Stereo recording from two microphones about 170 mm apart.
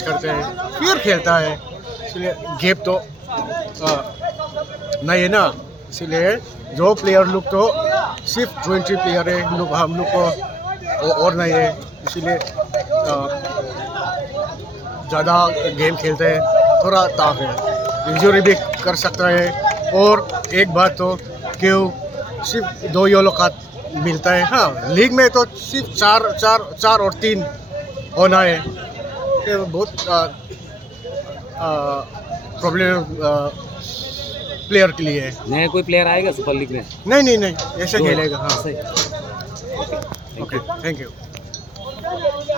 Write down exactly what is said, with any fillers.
करते हैं फिर खेलता है, इसलिए गेप तो नहीं है ना। इसलिए जो प्लेयर लोग तो सिर्फ ट्वेंटी प्लेयर है, हम लोग हम लोग को और नहीं है, इसलिए ज़्यादा गेम खेलते हैं, थोड़ा टफ है, इंजरी भी कर सकता है। और एक बात तो क्यों सिर्फ दो येलो कार्ड मिलता है, हाँ लीग में तो सिर्फ चार चार चार और तीन होना है, ये बहुत प्रॉब्लम प्लेयर के लिए है। नया कोई प्लेयर आएगा सुपर लीग में? नहीं नहीं नहीं ऐसे खेलेगा। हाँ ओके, थैंक यू।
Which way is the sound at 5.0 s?
5° left (ahead or behind).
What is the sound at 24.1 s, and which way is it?
A man's voice, 15° left (ahead or behind).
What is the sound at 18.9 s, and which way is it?
Speech, 10° left (ahead or behind).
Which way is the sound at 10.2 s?
45° right (ahead or behind).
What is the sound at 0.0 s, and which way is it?
Speech, 5° left (ahead or behind).